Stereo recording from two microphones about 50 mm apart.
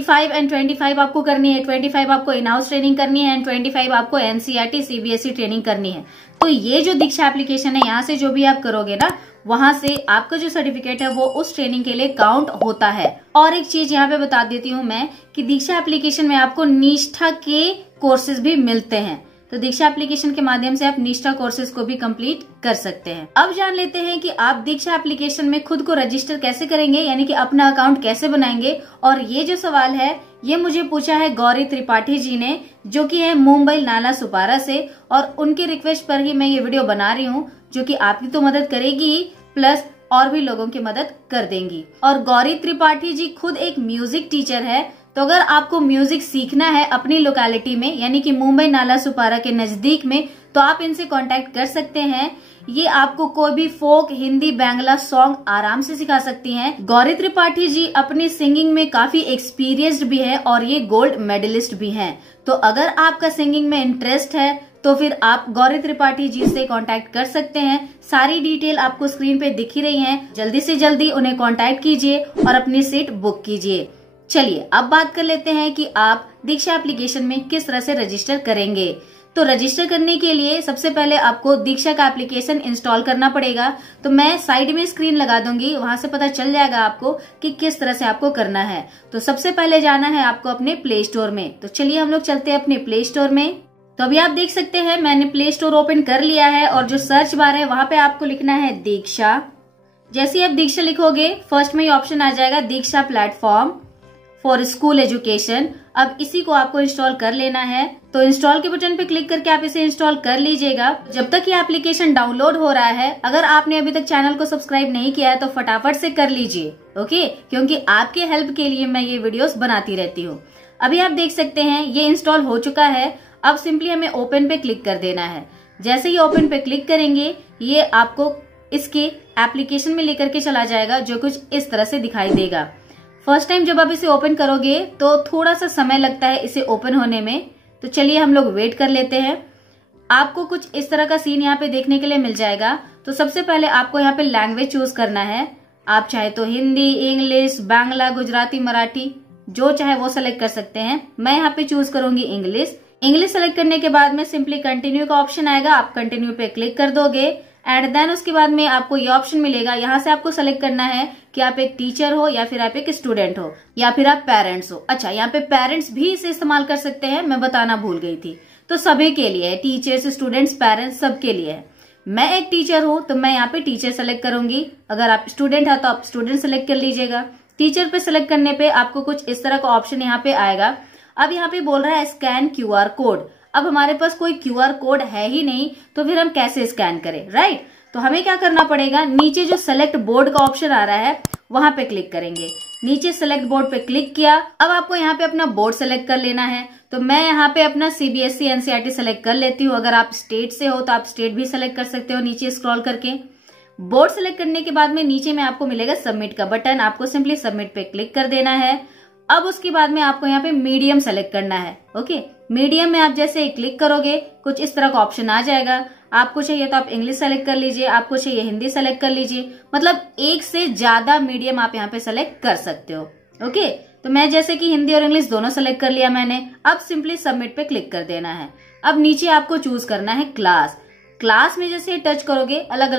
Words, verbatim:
Five and twenty five आपको करनी है, ट्वेंटी फाइव आपको इन हाउस ट्रेनिंग करनी है एंड ट्वेंटी फाइव आपको एनसीईआरटी सीबीएसई ट्रेनिंग करनी है। तो ये जो दीक्षा एप्लीकेशन है, यहाँ से जो भी आप करोगे ना, वहां से आपका जो सर्टिफिकेट है वो उस ट्रेनिंग के लिए काउंट होता है। और एक चीज यहाँ पे बता देती हूँ मैं कि दीक्षा एप्लीकेशन में आपको निष्ठा के कोर्सेज भी मिलते हैं, तो दीक्षा एप्लीकेशन के माध्यम से आप निष्ठा कोर्सेज को भी कंप्लीट कर सकते हैं। अब जान लेते हैं कि आप दीक्षा एप्लीकेशन में खुद को रजिस्टर कैसे करेंगे, यानी कि अपना अकाउंट कैसे बनाएंगे। और ये जो सवाल है ये मुझे पूछा है गौरी त्रिपाठी जी ने, जो कि है मुंबई नाला सुपारा से, और उनके रिक्वेस्ट पर ही मैं ये वीडियो बना रही हूँ, जो कि आपकी तो मदद करेगी प्लस और भी लोगों की मदद कर देंगी। और गौरी त्रिपाठी जी खुद एक म्यूजिक टीचर है, तो अगर आपको म्यूजिक सीखना है अपनी लोकेलिटी में, यानी कि मुंबई नाला सुपारा के नजदीक में, तो आप इनसे कांटेक्ट कर सकते हैं। ये आपको कोई भी फोक, हिंदी, बांग्ला सॉन्ग आराम से सिखा सकती हैं। गौरी त्रिपाठी जी अपनी सिंगिंग में काफी एक्सपीरियंस्ड भी है और ये गोल्ड मेडलिस्ट भी हैं। तो अगर आपका सिंगिंग में इंटरेस्ट है तो फिर आप गौरी त्रिपाठी जी से कांटेक्ट कर सकते हैं। सारी डिटेल आपको स्क्रीन पे दिख ही रही है, जल्दी से जल्दी उन्हें कांटेक्ट कीजिए और अपनी सीट बुक कीजिए। चलिए अब बात कर लेते हैं कि आप दीक्षा एप्लीकेशन में किस तरह से रजिस्टर करेंगे। तो रजिस्टर करने के लिए सबसे पहले आपको दीक्षा का एप्लीकेशन इंस्टॉल करना पड़ेगा। तो मैं साइड में स्क्रीन लगा दूंगी, वहां से पता चल जाएगा आपको कि किस तरह से आपको करना है। तो सबसे पहले जाना है आपको अपने प्ले स्टोर में। तो चलिए हम लोग चलते हैं अपने प्ले स्टोर में। तो अभी आप देख सकते हैं मैंने प्ले स्टोर ओपन कर लिया है और जो सर्च बार है वहां पे आपको लिखना है दीक्षा। जैसे ही आप दीक्षा लिखोगे फर्स्ट में ये ऑप्शन आ जाएगा दीक्षा प्लेटफॉर्म फॉर स्कूल एजुकेशन। अब इसी को आपको इंस्टॉल कर लेना है। तो इंस्टॉल के बटन पे क्लिक करके आप इसे इंस्टॉल कर लीजिएगा। जब तक ये एप्लीकेशन डाउनलोड हो रहा है, अगर आपने अभी तक चैनल को सब्सक्राइब नहीं किया है तो फटाफट से कर लीजिए, ओके, क्योंकि आपके हेल्प के लिए मैं ये वीडियोस बनाती रहती हूँ। अभी आप देख सकते हैं ये इंस्टॉल हो चुका है। अब सिंपली हमें ओपन पे क्लिक कर देना है। जैसे ही ओपन पे क्लिक करेंगे ये आपको इसके एप्लीकेशन में लेकर के चला जाएगा, जो कुछ इस तरह से दिखाई देगा। फर्स्ट टाइम जब आप इसे ओपन करोगे तो थोड़ा सा समय लगता है इसे ओपन होने में, तो चलिए हम लोग वेट कर लेते हैं। आपको कुछ इस तरह का सीन यहाँ पे देखने के लिए मिल जाएगा। तो सबसे पहले आपको यहाँ पे लैंग्वेज चूज करना है। आप चाहे तो हिंदी, इंग्लिश, बांग्ला, गुजराती, मराठी, जो चाहे वो सेलेक्ट कर सकते हैं। मैं यहाँ पे चूज करूंगी इंग्लिश। इंग्लिश सेलेक्ट करने के बाद में सिंपली कंटिन्यू का ऑप्शन आएगा, आप कंटिन्यू पे क्लिक कर दोगे एंड देन उसके बाद में आपको ये ऑप्शन मिलेगा। यहाँ से आपको सेलेक्ट करना है कि आप एक टीचर हो या फिर आप एक स्टूडेंट हो या फिर आप पेरेंट्स हो। अच्छा, यहाँ पे पेरेंट्स भी इसे इस्तेमाल कर सकते हैं, मैं बताना भूल गई थी। तो सभी के लिए है, टीचर्स, स्टूडेंट्स, पेरेंट्स, सबके लिए है। मैं एक टीचर हूँ तो मैं यहाँ पे टीचर सेलेक्ट करूंगी। अगर आप स्टूडेंट है तो आप स्टूडेंट सेलेक्ट कर लीजिएगा। टीचर पे सेलेक्ट करने पे आपको कुछ इस तरह का ऑप्शन यहाँ पे आएगा। अब यहाँ पे बोल रहा है स्कैन क्यू आर कोड। अब हमारे पास कोई क्यू आर कोड है ही नहीं, तो फिर हम कैसे स्कैन करें, राइट? तो हमें क्या करना पड़ेगा, नीचे जो सेलेक्ट बोर्ड का ऑप्शन आ रहा है वहां पे क्लिक करेंगे। नीचे सेलेक्ट बोर्ड पे क्लिक किया। अब आपको यहाँ पे अपना बोर्ड सेलेक्ट कर लेना है। तो मैं यहाँ पे अपना सीबीएसई एनसीईआरटी सेलेक्ट कर लेती हूँ। अगर आप स्टेट से हो तो आप स्टेट भी सेलेक्ट कर सकते हो नीचे स्क्रॉल करके। बोर्ड सेलेक्ट करने के बाद में नीचे में आपको मिलेगा सबमिट का बटन, आपको सिंपली सबमिट पे क्लिक कर देना है। अब उसके बाद में आपको यहाँ पे मीडियम सेलेक्ट करना है, ओके। मीडियम में आप जैसे क्लिक करोगे कुछ इस तरह का ऑप्शन आ जाएगा। आपको चाहिए तो आप इंग्लिश सेलेक्ट कर लीजिए, आपको चाहिए हिंदी सेलेक्ट कर लीजिए, मतलब एक से ज्यादा मीडियम आप यहाँ पे सेलेक्ट कर सकते हो, ओके। तो मैं जैसे कि हिंदी और इंग्लिश दोनों सेलेक्ट कर लिया मैंने। अब सिंपली सबमिट पे क्लिक कर देना है। अब नीचे आपको चूज करना है क्लास। क्लास में जैसे टच करोगे अलग अलग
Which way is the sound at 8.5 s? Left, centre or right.
Right.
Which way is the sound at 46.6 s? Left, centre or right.
Right.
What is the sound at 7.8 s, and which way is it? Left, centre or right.
A woman's voice, centre.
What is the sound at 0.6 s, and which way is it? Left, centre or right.
A woman's voice, right.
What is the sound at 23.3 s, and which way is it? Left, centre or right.
A woman's voice, right.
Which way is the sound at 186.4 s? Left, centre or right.
Right.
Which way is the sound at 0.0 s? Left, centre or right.
Right.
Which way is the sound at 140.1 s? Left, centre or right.
Right.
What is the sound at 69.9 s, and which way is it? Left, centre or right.
A woman's voice, right.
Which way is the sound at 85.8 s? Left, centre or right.
Right.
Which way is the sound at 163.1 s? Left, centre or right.
Right.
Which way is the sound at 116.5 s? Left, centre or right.
Right.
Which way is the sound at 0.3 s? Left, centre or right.
Centre.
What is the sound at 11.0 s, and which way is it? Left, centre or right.
Speech, centre.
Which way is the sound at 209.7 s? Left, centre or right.
Right.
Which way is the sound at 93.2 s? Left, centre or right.
Right.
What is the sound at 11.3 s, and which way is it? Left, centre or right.
A woman's voice, right.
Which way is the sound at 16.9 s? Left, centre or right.
Centre.